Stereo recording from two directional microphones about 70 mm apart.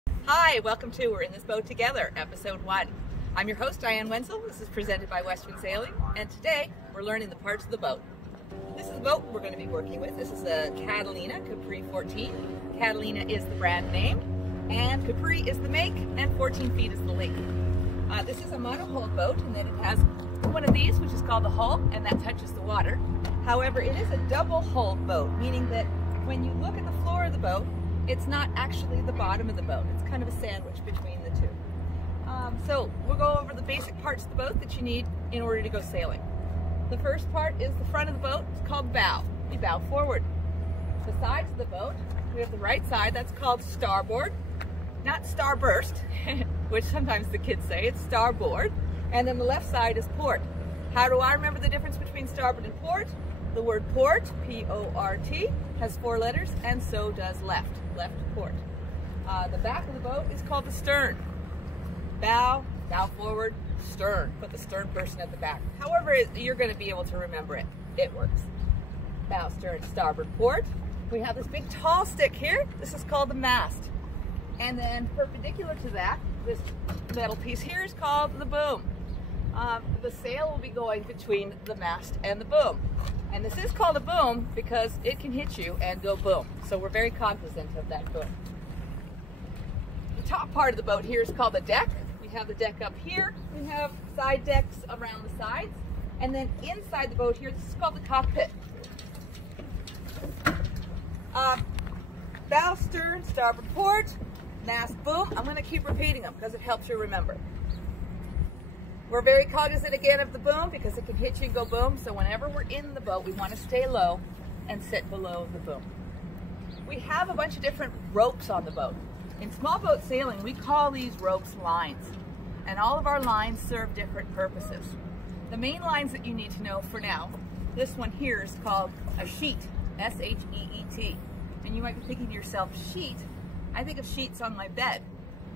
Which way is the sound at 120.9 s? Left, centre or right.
Centre.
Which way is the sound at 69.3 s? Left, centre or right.
Right.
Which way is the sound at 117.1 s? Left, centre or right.
Centre.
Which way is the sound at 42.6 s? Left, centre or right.
Right.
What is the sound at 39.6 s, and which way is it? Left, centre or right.
Speech, centre.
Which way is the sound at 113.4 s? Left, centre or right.
Centre.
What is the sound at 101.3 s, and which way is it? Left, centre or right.
Speech, right.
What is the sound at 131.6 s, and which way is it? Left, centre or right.
Speech, right.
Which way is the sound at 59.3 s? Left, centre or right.
Centre.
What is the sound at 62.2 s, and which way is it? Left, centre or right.
A woman's voice, right.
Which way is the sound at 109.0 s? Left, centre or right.
Right.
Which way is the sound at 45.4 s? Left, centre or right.
Right.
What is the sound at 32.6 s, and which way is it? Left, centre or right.
Speech, centre.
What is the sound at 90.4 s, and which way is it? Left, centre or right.
Speech, centre.